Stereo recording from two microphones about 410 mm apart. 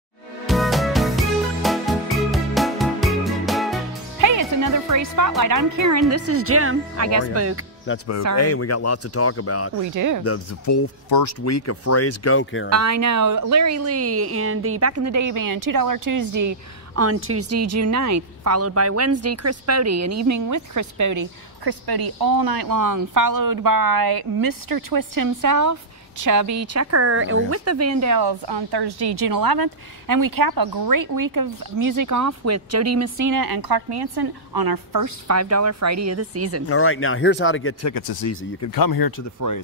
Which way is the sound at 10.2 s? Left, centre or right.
Left.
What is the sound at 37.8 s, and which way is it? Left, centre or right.
Speech, left.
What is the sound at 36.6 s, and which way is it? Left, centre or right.
Speech, left.